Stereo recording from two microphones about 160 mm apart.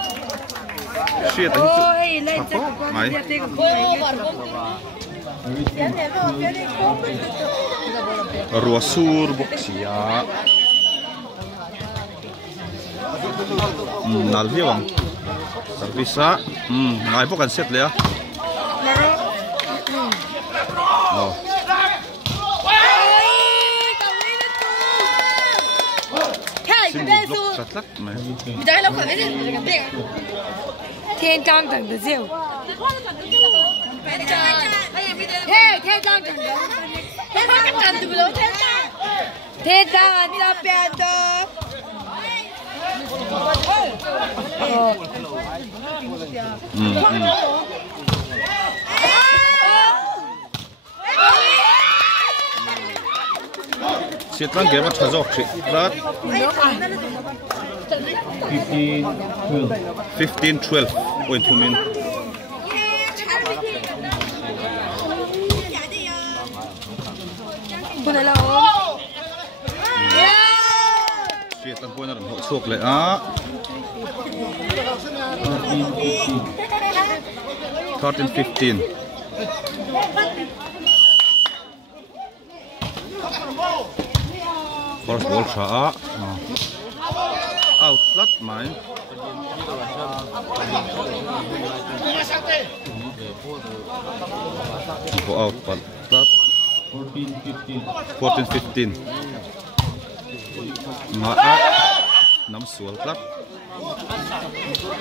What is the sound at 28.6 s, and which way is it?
Speech, 90° left.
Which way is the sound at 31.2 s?
60° left (ahead or behind).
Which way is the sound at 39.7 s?
65° left (ahead or behind).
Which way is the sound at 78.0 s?
5° left (ahead or behind).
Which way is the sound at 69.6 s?
85° left.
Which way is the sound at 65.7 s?
90° left.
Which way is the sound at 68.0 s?
55° left (ahead or behind).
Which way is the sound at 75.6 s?
90° left.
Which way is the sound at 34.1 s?
90° left.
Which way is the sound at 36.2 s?
90° left.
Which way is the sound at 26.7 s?
90° left.